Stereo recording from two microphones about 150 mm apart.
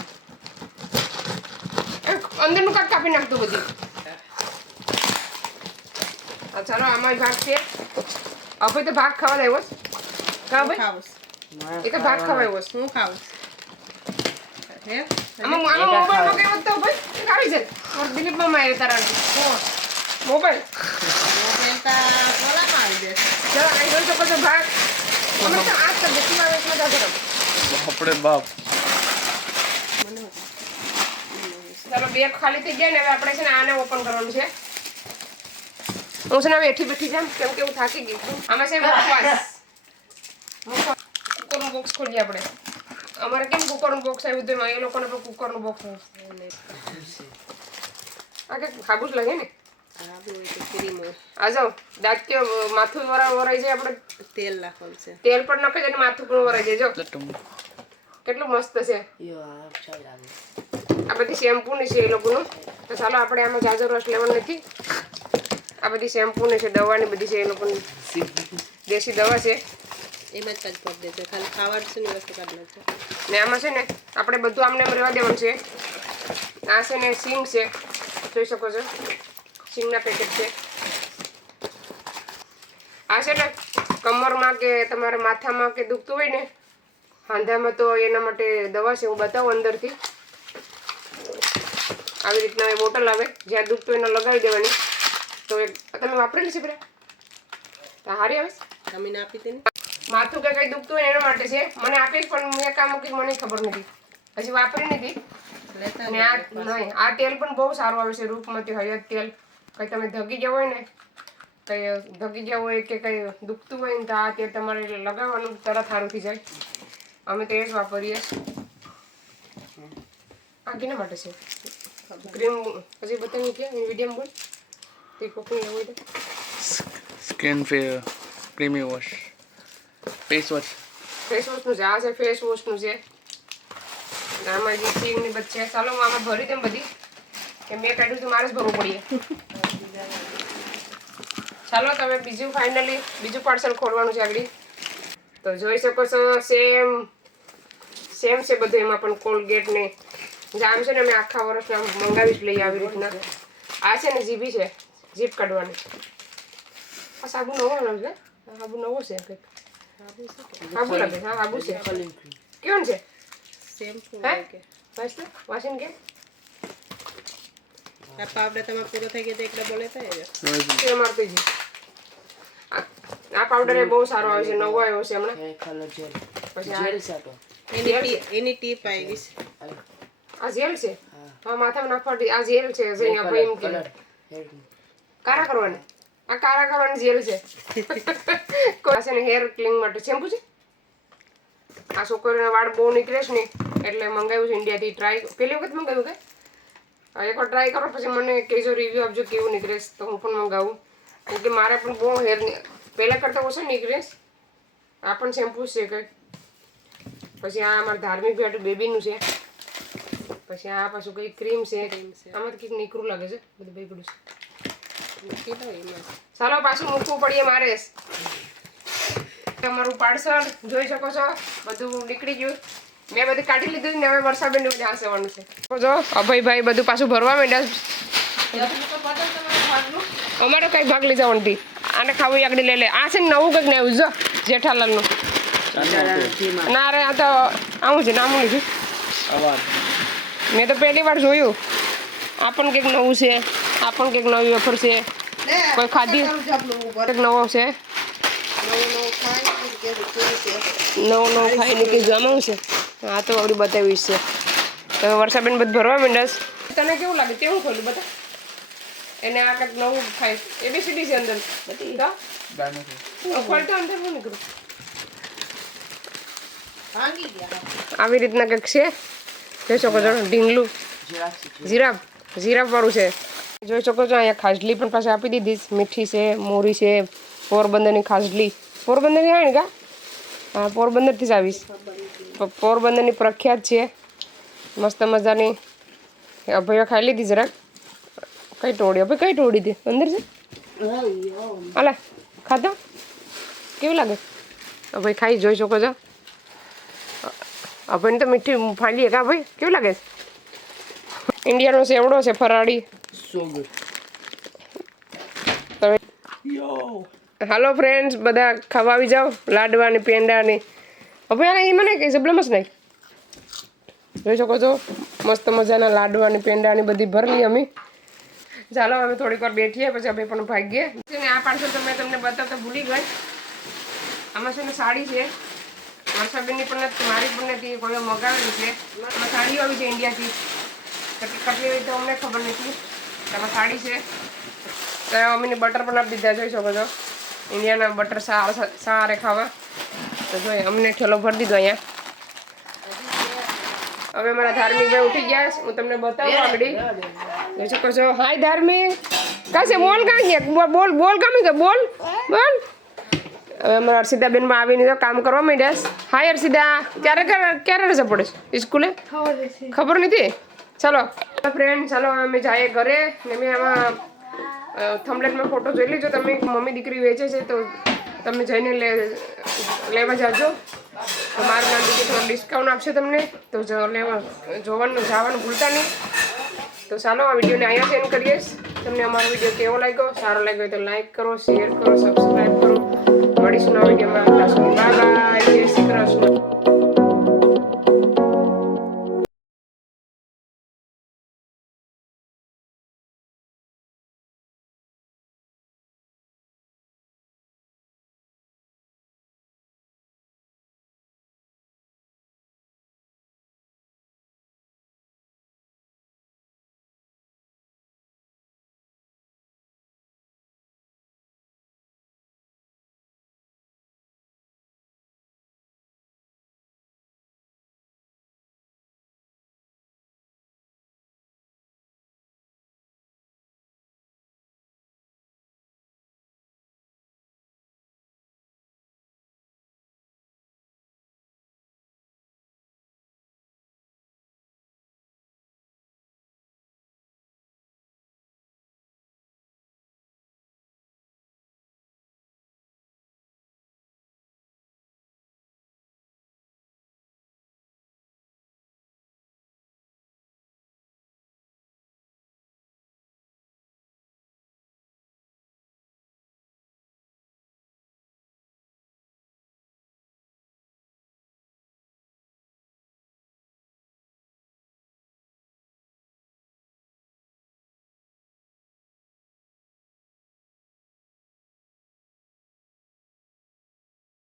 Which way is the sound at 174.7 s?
45° right (ahead or behind).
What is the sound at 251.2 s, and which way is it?
Speech, 30° right (ahead or behind).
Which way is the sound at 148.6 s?
20° right (ahead or behind).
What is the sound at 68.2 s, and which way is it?
Speech, 50° left (ahead or behind).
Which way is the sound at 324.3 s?
5° right (ahead or behind).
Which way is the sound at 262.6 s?
20° left (ahead or behind).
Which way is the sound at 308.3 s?
10° right (ahead or behind).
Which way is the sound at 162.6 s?
15° right (ahead or behind).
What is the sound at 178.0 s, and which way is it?
Speech, 90° right.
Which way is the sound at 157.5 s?
5° right (ahead or behind).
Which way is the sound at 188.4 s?
20° right (ahead or behind).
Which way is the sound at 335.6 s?
15° left (ahead or behind).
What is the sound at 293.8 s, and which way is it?
Speech, centre (ahead or behind).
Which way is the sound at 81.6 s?
10° right (ahead or behind).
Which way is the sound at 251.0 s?
40° right (ahead or behind).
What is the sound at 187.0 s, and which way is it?
A woman's voice, 40° right (ahead or behind).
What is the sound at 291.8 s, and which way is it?
Speech, 10° right (ahead or behind).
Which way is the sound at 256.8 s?
65° right (ahead or behind).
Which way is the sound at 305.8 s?
5° right (ahead or behind).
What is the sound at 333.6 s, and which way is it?
Speech, 5° right (ahead or behind).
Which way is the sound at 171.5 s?
25° left (ahead or behind).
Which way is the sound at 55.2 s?
30° right (ahead or behind).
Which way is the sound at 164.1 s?
45° right (ahead or behind).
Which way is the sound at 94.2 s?
30° right (ahead or behind).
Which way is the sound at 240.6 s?
25° right (ahead or behind).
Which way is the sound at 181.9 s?
25° right (ahead or behind).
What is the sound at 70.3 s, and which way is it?
Speech, 90° right.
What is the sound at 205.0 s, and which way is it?
Speech, 40° right (ahead or behind).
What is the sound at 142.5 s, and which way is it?
Speech, centre (ahead or behind).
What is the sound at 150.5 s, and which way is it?
Speech, 25° right (ahead or behind).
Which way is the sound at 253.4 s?
15° right (ahead or behind).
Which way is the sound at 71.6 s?
90° right.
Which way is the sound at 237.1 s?
20° right (ahead or behind).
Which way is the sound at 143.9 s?
20° right (ahead or behind).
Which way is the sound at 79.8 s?
40° right (ahead or behind).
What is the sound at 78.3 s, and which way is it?
Speech, 25° right (ahead or behind).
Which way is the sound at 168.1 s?
90° right.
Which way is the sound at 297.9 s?
5° left (ahead or behind).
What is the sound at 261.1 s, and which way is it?
Speech, 50° left (ahead or behind).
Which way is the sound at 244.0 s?
30° right (ahead or behind).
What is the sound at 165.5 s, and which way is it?
Speech, 15° right (ahead or behind).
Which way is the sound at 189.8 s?
40° right (ahead or behind).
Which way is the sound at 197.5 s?
30° right (ahead or behind).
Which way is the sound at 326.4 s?
5° right (ahead or behind).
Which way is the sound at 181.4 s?
45° right (ahead or behind).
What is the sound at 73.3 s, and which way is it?
Speech, centre (ahead or behind).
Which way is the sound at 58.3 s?
30° right (ahead or behind).